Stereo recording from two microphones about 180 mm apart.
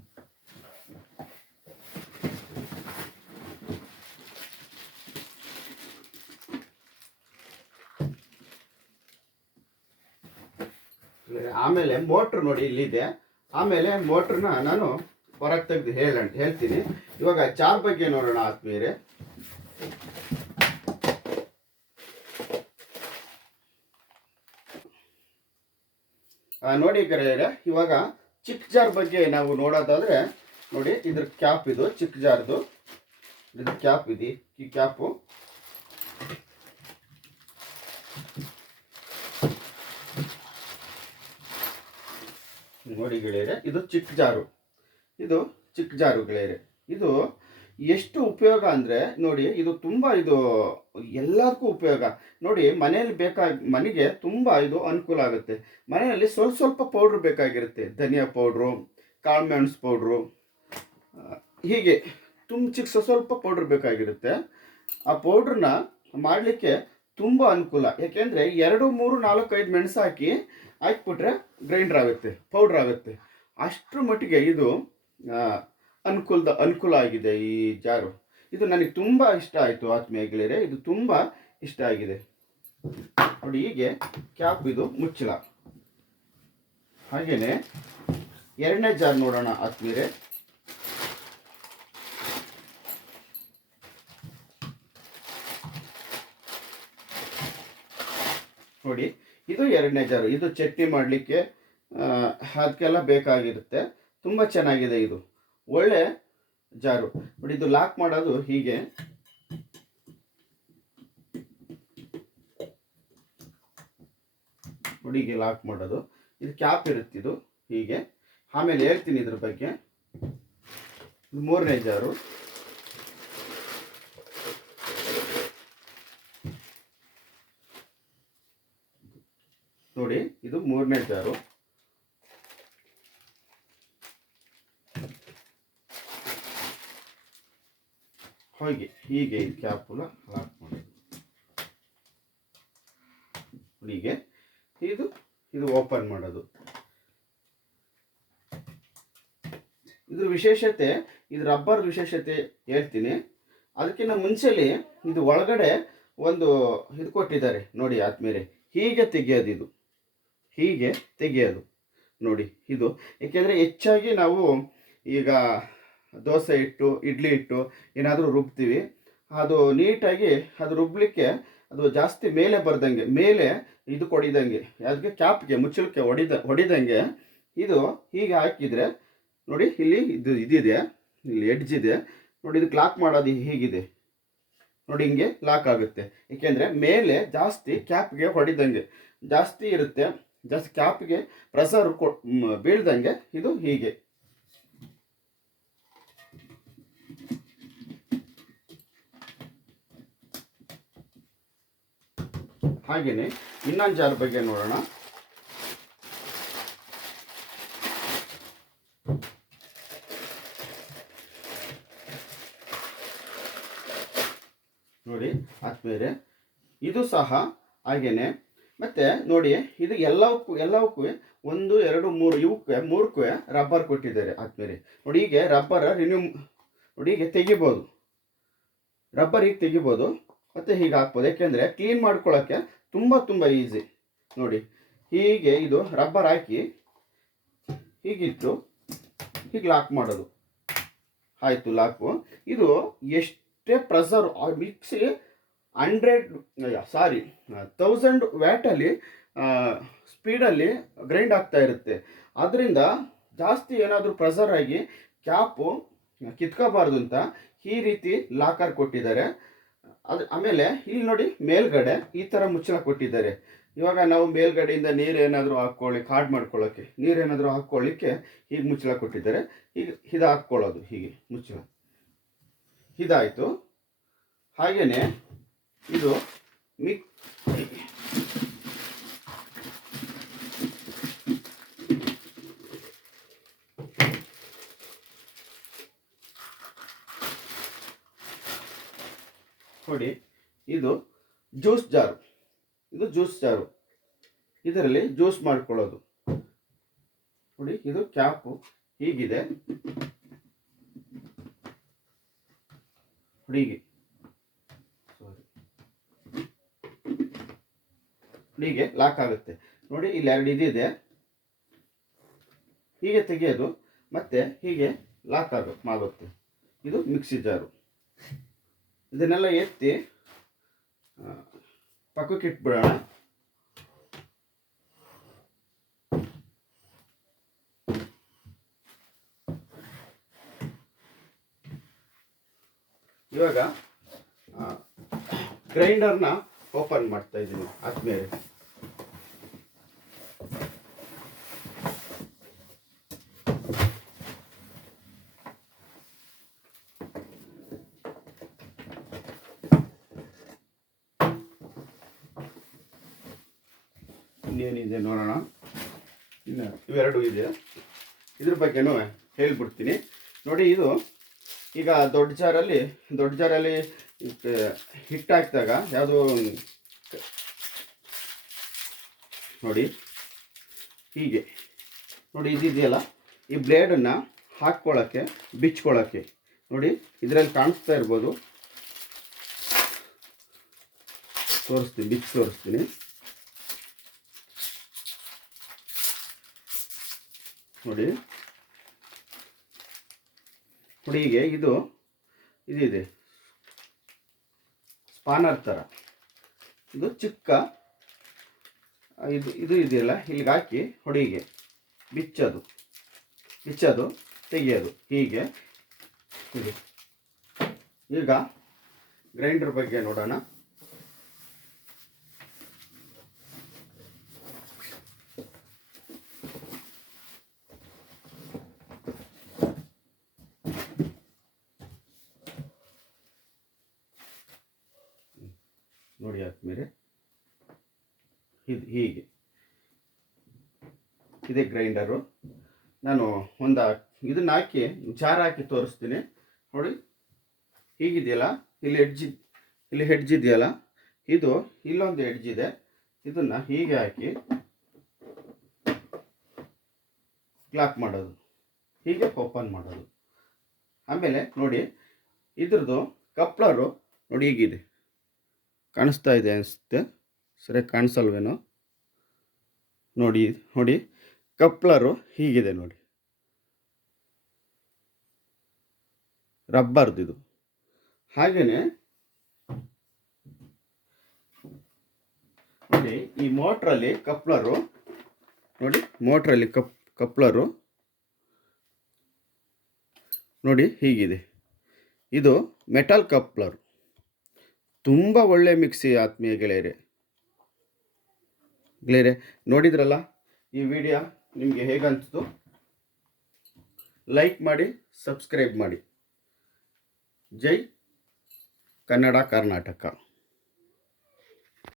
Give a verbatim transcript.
ಆಮೇಲೆ ಮೋಟ್ರ್ ನೋಡಿ ಇಲ್ಲಿದೆ. ಆಮೇಲೆ ಮೋಟ್ರನ್ನ ನಾನು ಹೊರಗೆ ತೆಗೆದು ಹೇಳ ಹೇಳ್ತೀನಿ. ಇವಾಗ ಚಾರ್ ಬಗ್ಗೆ ನೋಡೋಣ ಆತ್ಮೀಯರೇ. ನೋಡಿ ಕರೆಯರೆ, ಇವಾಗ ಚಿಕ್ಕ ಜಾರ್ ಬಗ್ಗೆ ನಾವು ನೋಡೋದಾದ್ರೆ ನೋಡಿ, ಇದ್ರ ಕ್ಯಾಪ್ ಇದು ಚಿಕ್ಕ ಜಾರ್ದು, ಇದ್ರ ಕ್ಯಾಪ್ ಇದೆ. ಈ ಕ್ಯಾಪು ನೋಡಿ ಗೆಳೆಯರೆ, ಇದು ಚಿಕ್ಕ ಜಾರು, ಇದು ಚಿಕ್ಕ ಜಾರು ಗೆಳೆಯರೆ. ಇದು ಎಷ್ಟು ಉಪಯೋಗ ಅಂದರೆ ನೋಡಿ, ಇದು ತುಂಬ ಇದು ಎಲ್ಲದಕ್ಕೂ ಉಪಯೋಗ ನೋಡಿ. ಮನೆಯಲ್ಲಿ ಬೇಕಾಗಿ ಮನೆಗೆ ತುಂಬ ಇದು ಅನುಕೂಲ ಆಗುತ್ತೆ. ಮನೆಯಲ್ಲಿ ಸ್ವಲ್ಪ ಸ್ವಲ್ಪ ಪೌಡ್ರ್ ಬೇಕಾಗಿರುತ್ತೆ, ಧನಿಯಾ ಪೌಡ್ರು, ಕಾಳು ಮೆಣಸು ಪೌಡ್ರು, ಹೀಗೆ ತುಂಬ ಚಿಕ್ಕ ಸ್ವಲ್ಪ ಪೌಡ್ರ್ ಬೇಕಾಗಿರುತ್ತೆ. ಆ ಪೌಡ್ರನ್ನ ಮಾಡಲಿಕ್ಕೆ ತುಂಬ ಅನುಕೂಲ. ಯಾಕೆಂದರೆ ಎರಡು ಮೂರು ನಾಲ್ಕು ಐದು ಮೆಣಸು ಹಾಕಿ ಹಾಕ್ಬಿಟ್ರೆ ಗ್ರೈಂಡರ್ ಆಗುತ್ತೆ, ಪೌಡ್ರ್ ಆಗುತ್ತೆ. ಅಷ್ಟರ ಮಟ್ಟಿಗೆ ಇದು ಅನುಕೂಲದ ಅನುಕೂಲ ಆಗಿದೆ ಈ ಜಾರು. ಇದು ನನಗೆ ತುಂಬ ಇಷ್ಟ ಆಯಿತು ಆತ್ಮೀಯ ಗೆಳೆಯರೆ, ಇದು ತುಂಬ ಇಷ್ಟ ಆಗಿದೆ ನೋಡಿ. ಹೀಗೆ ಕ್ಯಾಪ್ ಇದು ಮುಚ್ಚಳ. ಹಾಗೆಯೇ ಎರಡನೇ ಜಾರ್ ನೋಡೋಣ ಆತ್ಮೀಯರೇ. ನೋಡಿ, ಇದು ಎರಡನೇ ಜಾರು. ಇದು ಚಟ್ನಿ ಮಾಡಲಿಕ್ಕೆ ಅದಕ್ಕೆಲ್ಲ ಬೇಕಾಗಿರುತ್ತೆ. ತುಂಬ ಚೆನ್ನಾಗಿದೆ, ಇದು ಒಳ್ಳೆ ಜಾರು ನೋಡಿ. ಇದು ಲಾಕ್ ಮಾಡೋದು ಹೀಗೆ, ನೋಡಿ ಹೀಗೆ ಲಾಕ್ ಮಾಡೋದು. ಇದು ಕ್ಯಾಪ್ ಇರುತ್ತೆ ಇದು ಹೀಗೆ. ಆಮೇಲೆ ಹೇಳ್ತೀನಿ ಇದ್ರ ಬಗ್ಗೆ. ಮೂರನೇ ಜಾರು. ನೋಡಿ, ಇದು ಮೂರನೇ ಜಾರು. ಹಾಗೆ ಹೀಗೆ ಕ್ಯಾಪುಲ ಲಾಕ್ ಮಾಡೋದು ಹೀಗೆ. ಇದು ಇದು ಓಪನ್ ಮಾಡೋದು. ಇದ್ರ ವಿಶೇಷತೆ, ಇದು ರಬ್ಬರ್ ವಿಶೇಷತೆ ಹೇಳ್ತೀನಿ. ಅದಕ್ಕಿಂತ ಮುಂಚೆಲಿ ಇದು ಒಳಗಡೆ ಒಂದು ಇದು ಕೊಟ್ಟಿದ್ದಾರೆ ನೋಡಿ ಆದ್ಮೇಲೆ, ಹೀಗೆ ತೆಗೆಯೋದು. ಇದು ಹೀಗೆ ತೆಗೆಯೋದು ನೋಡಿ ಇದು. ಏಕೆಂದರೆ ಹೆಚ್ಚಾಗಿ ನಾವು ಈಗ ದೋಸೆ ಇಟ್ಟು ಇಡ್ಲಿ ಇಟ್ಟು ಏನಾದರೂ ರುಬ್ತೀವಿ, ಅದು ನೀಟಾಗಿ ಅದು ರುಬ್ಬಲಿಕ್ಕೆ ಅದು ಜಾಸ್ತಿ ಮೇಲೆ ಬರ್ದಂಗೆ, ಮೇಲೆ ಇದು ಹೊಡಿದಂಗೆ, ಅದಕ್ಕೆ ಕ್ಯಾಪ್ಗೆ ಮುಚ್ಚಳಕ್ಕೆ ಹೊಡಿದ ಹೊಡಿದಂಗೆ ಇದು ಹೀಗೆ ಹಾಕಿದರೆ ನೋಡಿ, ಇಲ್ಲಿ ಇದು ಇದಿದೆ, ಇಲ್ಲಿ ಎಡ್ಜ್ ಇದೆ ನೋಡಿ. ಇದಕ್ಕೆ ಲಾಕ್ ಮಾಡೋದು ಹೀಗಿದೆ ನೋಡಿ, ಹಿಂಗೆ ಲಾಕ್ ಆಗುತ್ತೆ. ಏಕೆಂದರೆ ಮೇಲೆ ಜಾಸ್ತಿ ಕ್ಯಾಪ್ಗೆ ಹೊಡಿದಂಗೆ ಜಾಸ್ತಿ ಇರುತ್ತೆ, ಜಾಸ್ತಿ ಕ್ಯಾಪ್ಗೆ ಪ್ರೆಸರ್ ಕೊ ಬೀಳ್ದಂಗೆ ಇದು ಹೀಗೆ. ಹಾಗೆಯೇ ಇನ್ನೊಂದು ಜಾರ್ ಬಗ್ಗೆ ನೋಡೋಣ. ನೋಡಿ ಆದ್ಮೇಲೆ ಇದು ಸಹ ಹಾಗೇನೆ. ಮತ್ತೆ ನೋಡಿ, ಇದು ಎಲ್ಲವಕ್ಕೂ ಎಲ್ಲವಕ್ಕೂ ಒಂದು ಎರಡು ಮೂರು ಇವಕ್ಕೆ ಮೂರಕ್ಕೂ ರಬ್ಬರ್ ಕೊಟ್ಟಿದ್ದಾರೆ ಆದ್ಮೇಲೆ. ನೋಡಿ ಹೀಗೆ ರಬ್ಬರ್ ರಿನ್ಯೂ ನೋಡಿ, ಹೀಗೆ ತೆಗಿಬೋದು, ರಬ್ಬರ್ ಹೀಗೆ ತೆಗಿಬೋದು, ಮತ್ತು ಹೀಗೆ ಹಾಕ್ಬೋದು. ಯಾಕೆಂದರೆ ಕ್ಲೀನ್ ಮಾಡ್ಕೊಳ್ಳೋಕ್ಕೆ ತುಂಬ ತುಂಬ ಈಸಿ ನೋಡಿ. ಹೀಗೆ ಇದು ರಬ್ಬರ್ ಹಾಕಿ ಹೀಗಿಟ್ಟು ಹೀಗೆ ಲಾಕ್ ಮಾಡೋದು ಆಯಿತು, ಲಾಕು. ಇದು ಎಷ್ಟೇ ಪ್ರೆಸರ್ ಮಿಕ್ಸಿ ಹಂಡ್ರೆಡ್ ಸಾರಿ ತೌಸಂಡ್ ವ್ಯಾಟಲ್ಲಿ ಸ್ಪೀಡಲ್ಲಿ ಗ್ರೈಂಡ್ ಆಗ್ತಾ ಇರುತ್ತೆ. ಅದರಿಂದ ಜಾಸ್ತಿ ಏನಾದರೂ ಪ್ರೆಸರ್ ಆಗಿ ಕ್ಯಾಪು ಕಿತ್ಕೋಬಾರ್ದು ಅಂತ ಈ ರೀತಿ ಲಾಕರ್ ಕೊಟ್ಟಿದ್ದಾರೆ. ಅದು ಆಮೇಲೆ ಇಲ್ಲಿ ನೋಡಿ ಮೇಲ್ಗಡೆ ಈ ಥರ ಮುಚ್ಚಳ ಕೊಟ್ಟಿದ್ದಾರೆ. ಇವಾಗ ನಾವು ಮೇಲ್ಗಡೆಯಿಂದ ನೀರೇನಾದರೂ ಹಾಕ್ಕೊಳ್ಳಿ, ಕಾಡ್ ಮಾಡ್ಕೊಳ್ಳೋಕ್ಕೆ ನೀರೇನಾದರೂ ಹಾಕ್ಕೊಳ್ಳಿಕ್ಕೆ ಹೀಗೆ ಮುಚ್ಚಳ ಕೊಟ್ಟಿದ್ದಾರೆ. ಈಗ ಇದು ಹಾಕ್ಕೊಳ್ಳೋದು ಹೀಗೆ ಮುಚ್ಚಳ ಇದಾಯಿತು. ಹಾಗೆಯೇ ಇದು ಮಿಕ್ ನೋಡಿ, ಇದು ಜ್ಯೂಸ್ ಜಾರು, ಇದು ಜ್ಯೂಸ್ ಜಾರು, ಇದರಲ್ಲಿ ಜ್ಯೂಸ್ ಮಾಡ್ಕೊಳ್ಳೋದು ನೋಡಿ. ಇದು ಕ್ಯಾಪು ಹೀಗಿದೆ ಹೀಗೆ ಹೀಗೆ ಲಾಕ್ ಆಗುತ್ತೆ ನೋಡಿ. ಇಲ್ಲಿ ಎರಡು ಇದಿದೆ, ಹೀಗೆ ತೆಗೆಯೋದು ಮತ್ತೆ ಹೀಗೆ ಲಾಕ್ ಆಗ ಮಾಡುತ್ತೆ. ಇದು ಮಿಕ್ಸಿ ಜಾರು. ಇದನ್ನೆಲ್ಲ ಎತ್ತಿ ಪಕ್ಕಕ್ಕೆ ಇಟ್ಬಿಡೋಣ. ಇವಾಗ ಗ್ರೈಂಡರ್ನ ಓಪನ್ ಮಾಡ್ತಾ ಇದ್ದೀನಿ. ಆದ್ಮೇಲೆ ಇನ್ನೇನಿದೆ ನೋಡೋಣ. ಇನ್ನು ಇವೆರಡು ಇದೆ, ಇದ್ರ ಬಗ್ಗೆನೂ ಹೇಳ್ಬಿಡ್ತೀನಿ ನೋಡಿ. ಇದು ಈಗ ದೊಡ್ಡ ಜಾರಲ್ಲಿ ದೊಡ್ಡ ಜಾರಲ್ಲಿ ಹಿಟ್ಟು ಹಾಕಿದಾಗ ಯಾವುದೋ ನೋಡಿ ಹೀಗೆ ನೋಡಿ ಇದಿದೆಯಲ್ಲ, ಈ ಬ್ಲೇಡನ್ನು ಹಾಕ್ಕೊಳ್ಳೋಕ್ಕೆ ಬಿಚ್ಕೊಳ್ಳೋಕ್ಕೆ ನೋಡಿ ಇದರಲ್ಲಿ ಕಾಣಿಸ್ತಾ ಇರ್ಬೋದು. ತೋರಿಸ್ತೀನಿ, ಬಿಚ್ಚಿ ತೋರಿಸ್ತೀನಿ. ನೋಡಿ ಹುಡುಗಿಗೆ ಇದು ಇದಿದೆ ಸ್ಪಾನರ್ ಥರ, ಇದು ಚಿಕ್ಕ ಇದು ಇದು ಇದೆಯಲ್ಲ, ಇಲ್ಲಿಗೆ ಹಾಕಿ ಹುಡುಗಿಗೆ ಬಿಚ್ಚೋದು ಬಿಚ್ಚೋದು ತೆಗೆಯೋದು ಹೀಗೆ. ಈಗ ಗ್ರೈಂಡರ್ ಬಗ್ಗೆ ನೋಡೋಣ. ನೋಡಿ ಆದ್ಮೇಲೆ ಇದು ಹೀಗೆ ಇದೆ ಗ್ರೈಂಡರು. ನಾನು ಒಂದು ಇದನ್ನ ಹಾಕಿ ಜಾರ್ ಹಾಕಿ ತೋರಿಸ್ತೀನಿ ನೋಡಿ. ಹೀಗಿದೆಯಲ್ಲ, ಇಲ್ಲಿ ಎಡ್ಜ್ ಇಲ್ಲಿ ಹೆಡ್ಜ್ ಇದೆಯಲ್ಲ, ಇದು ಇಲ್ಲೊಂದು ಎಡ್ಜ್ ಇದೆ. ಇದನ್ನು ಹೀಗೆ ಹಾಕಿ ಕ್ಲಾಕ್ ಮಾಡೋದು, ಹೀಗೆ ಓಪನ್ ಮಾಡೋದು. ಆಮೇಲೆ ನೋಡಿ ಇದ್ರದ್ದು ಕಪ್ಲರು ನೋಡಿ ಹೀಗಿದೆ, ಕಾಣಿಸ್ತಾ ಇದೆ ಅನಿಸುತ್ತೆ, ಸರಿ ಕಾಣಿಸಲ್ವೇನೋ ನೋಡಿ. ನೋಡಿ ಕಪ್ಲರು ಹೀಗಿದೆ ನೋಡಿ, ರಬ್ಬರ್ದು ಇದು. ಹಾಗೆಯೇ ನೋಡಿ ಈ ಮೋಟ್ರಲ್ಲಿ ಕಪ್ಲರು ನೋಡಿ, ಮೋಟ್ರಲ್ಲಿ ಕಪ್ ಕಪ್ಲರು ನೋಡಿ ಹೀಗಿದೆ. ಇದು ಮೆಟಲ್ ಕಪ್ಲರ್, ತುಂಬ ಒಳ್ಳೆ ಮಿಕ್ಸಿ ಆತ್ಮೀಯ ಗೆಳೆಯರೆ ಗೆಳೆಯರೆ ನೋಡಿದ್ರಲ್ಲ. ಈ ವಿಡಿಯೋ ನಿಮಗೆ ಹೇಗನ್ನಿಸ್ತು? ಲೈಕ್ ಮಾಡಿ, ಸಬ್ಸ್ಕ್ರೈಬ್ ಮಾಡಿ. ಜೈ ಕನ್ನಡ ಕರ್ನಾಟಕ.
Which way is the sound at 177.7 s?
45° left (ahead or behind).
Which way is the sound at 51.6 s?
50° left (ahead or behind).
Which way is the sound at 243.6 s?
50° left (ahead or behind).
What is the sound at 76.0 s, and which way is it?
Speech, 55° left (ahead or behind).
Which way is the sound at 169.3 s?
50° left (ahead or behind).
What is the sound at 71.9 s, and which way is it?
Speech, 55° left (ahead or behind).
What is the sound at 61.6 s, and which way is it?
Speech, 60° left (ahead or behind).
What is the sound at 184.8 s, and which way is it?
Speech, 50° left (ahead or behind).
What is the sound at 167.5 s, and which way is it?
Speech, 55° left (ahead or behind).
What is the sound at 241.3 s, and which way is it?
Speech, 45° left (ahead or behind).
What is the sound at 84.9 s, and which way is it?
Speech, 45° left (ahead or behind).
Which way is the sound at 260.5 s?
45° left (ahead or behind).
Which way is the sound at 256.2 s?
45° left (ahead or behind).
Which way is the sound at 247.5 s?
60° left (ahead or behind).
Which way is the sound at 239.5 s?
35° left (ahead or behind).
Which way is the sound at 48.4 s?
50° left (ahead or behind).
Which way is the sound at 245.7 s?
45° left (ahead or behind).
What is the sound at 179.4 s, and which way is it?
Speech, 50° left (ahead or behind).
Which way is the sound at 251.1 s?
60° left (ahead or behind).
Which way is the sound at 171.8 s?
50° left (ahead or behind).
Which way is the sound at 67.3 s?
50° left (ahead or behind).